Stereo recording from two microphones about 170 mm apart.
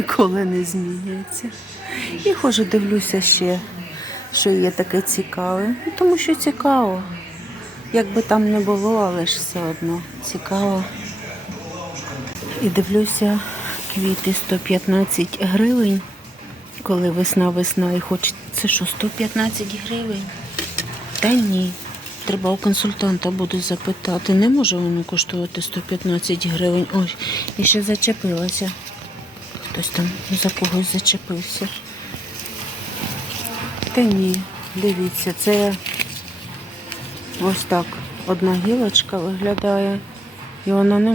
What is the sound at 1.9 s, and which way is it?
Speech, centre (ahead or behind).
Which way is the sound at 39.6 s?
10° left (ahead or behind).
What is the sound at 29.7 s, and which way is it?
Speech, 20° left (ahead or behind).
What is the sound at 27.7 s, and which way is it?
Speech, 15° left (ahead or behind).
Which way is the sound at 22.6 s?
25° left (ahead or behind).